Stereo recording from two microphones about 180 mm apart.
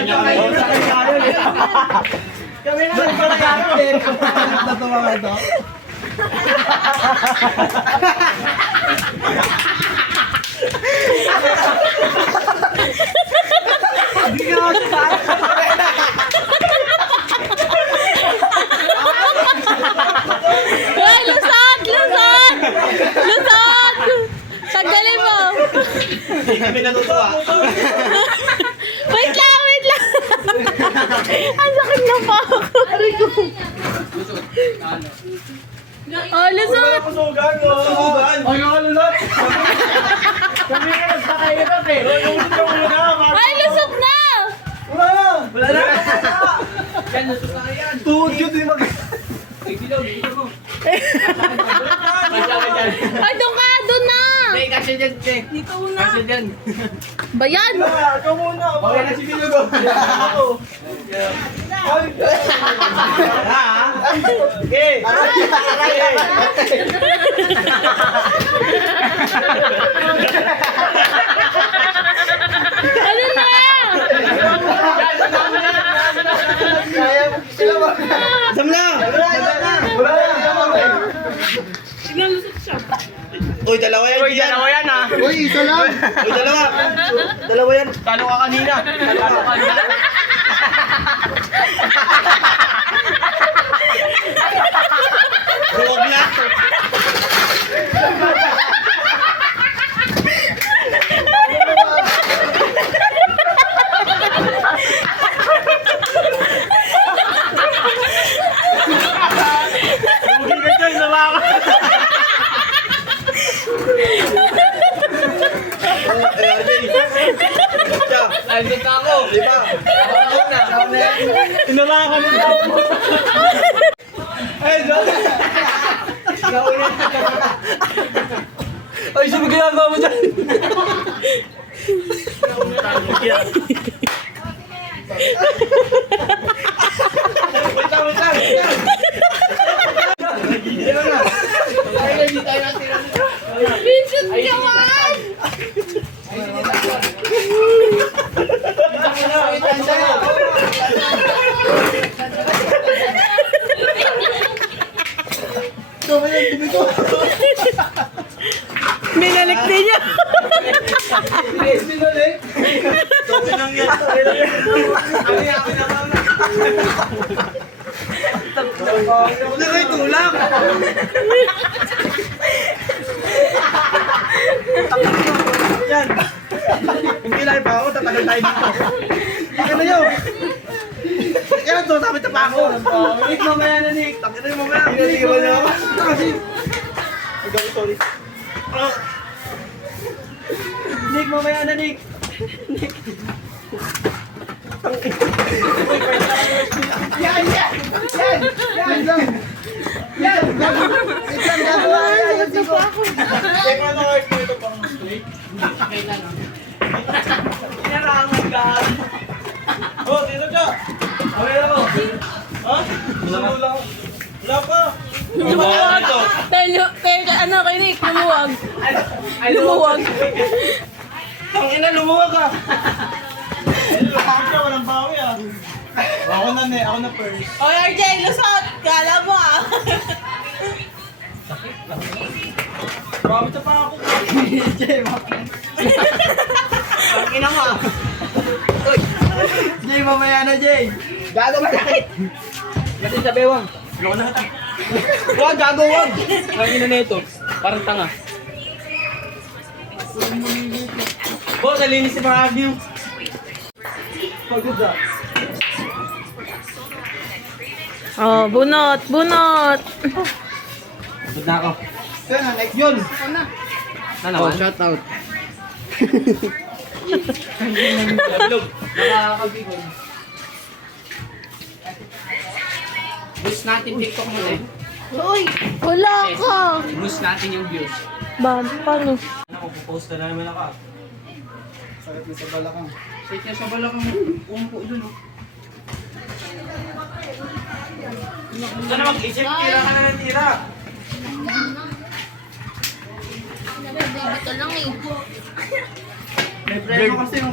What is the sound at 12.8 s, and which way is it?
Chuckle, 30° right (ahead or behind).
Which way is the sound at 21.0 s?
25° right (ahead or behind).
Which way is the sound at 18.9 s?
30° right (ahead or behind).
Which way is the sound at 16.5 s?
30° right (ahead or behind).